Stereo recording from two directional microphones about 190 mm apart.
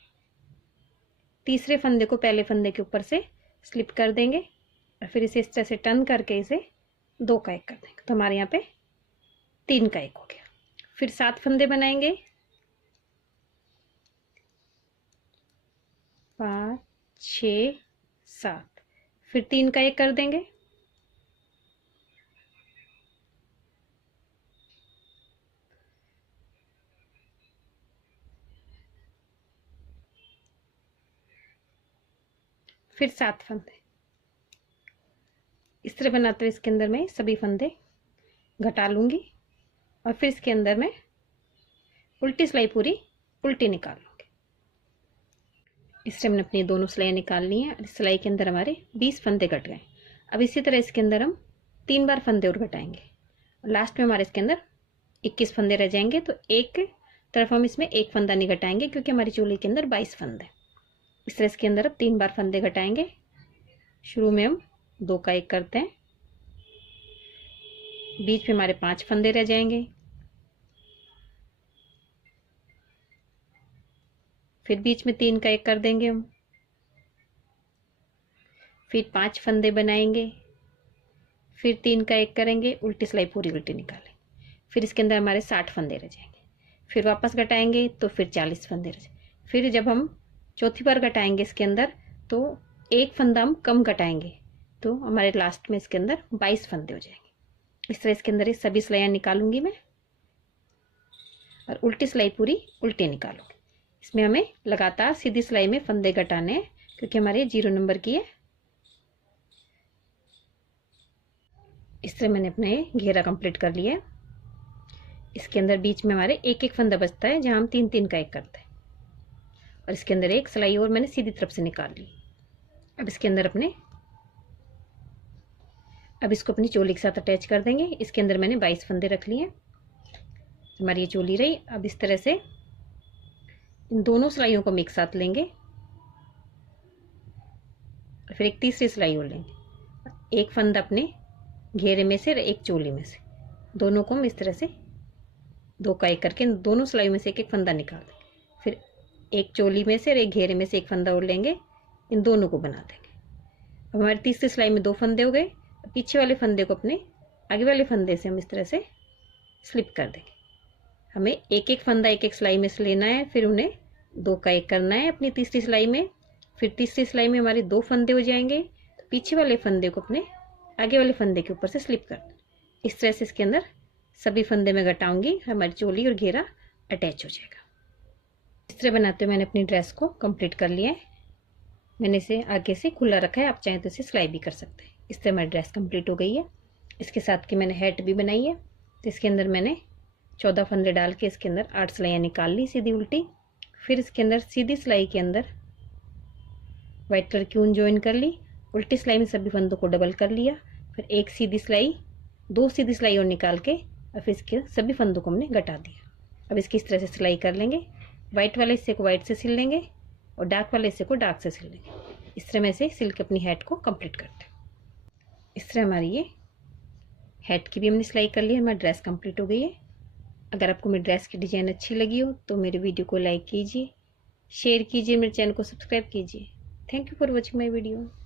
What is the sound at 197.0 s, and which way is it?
A woman's voice, 45° left (ahead or behind).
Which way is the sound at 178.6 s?
45° left (ahead or behind).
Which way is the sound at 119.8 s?
55° left (ahead or behind).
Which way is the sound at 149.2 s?
55° left (ahead or behind).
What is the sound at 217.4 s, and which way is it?
A woman's voice, 45° left (ahead or behind).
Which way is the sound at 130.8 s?
50° left (ahead or behind).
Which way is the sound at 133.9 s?
55° left (ahead or behind).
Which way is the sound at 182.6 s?
45° left (ahead or behind).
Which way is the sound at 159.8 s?
55° left (ahead or behind).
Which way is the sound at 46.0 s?
45° left (ahead or behind).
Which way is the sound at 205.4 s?
45° left (ahead or behind).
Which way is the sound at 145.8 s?
55° left (ahead or behind).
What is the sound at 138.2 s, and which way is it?
A woman's voice, 55° left (ahead or behind).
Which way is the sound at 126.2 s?
50° left (ahead or behind).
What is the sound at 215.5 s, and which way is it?
A woman's voice, 50° left (ahead or behind).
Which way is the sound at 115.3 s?
50° left (ahead or behind).